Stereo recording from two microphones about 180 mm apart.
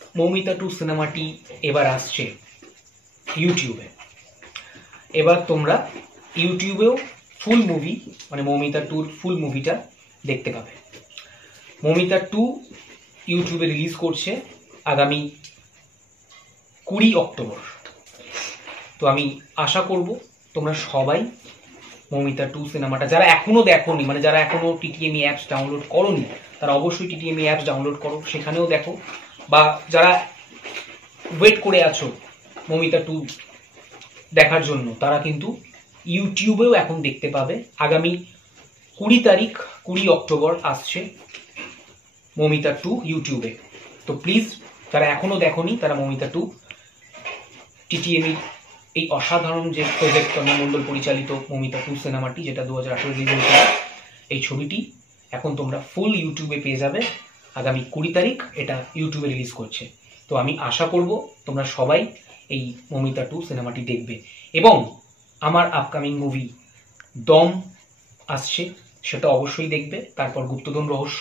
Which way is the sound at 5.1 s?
5° left (ahead or behind).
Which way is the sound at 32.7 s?
10° left (ahead or behind).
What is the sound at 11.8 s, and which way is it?
Speech, 5° left (ahead or behind).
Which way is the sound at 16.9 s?
10° left (ahead or behind).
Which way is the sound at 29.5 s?
5° left (ahead or behind).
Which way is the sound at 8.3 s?
5° left (ahead or behind).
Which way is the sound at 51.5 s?
10° left (ahead or behind).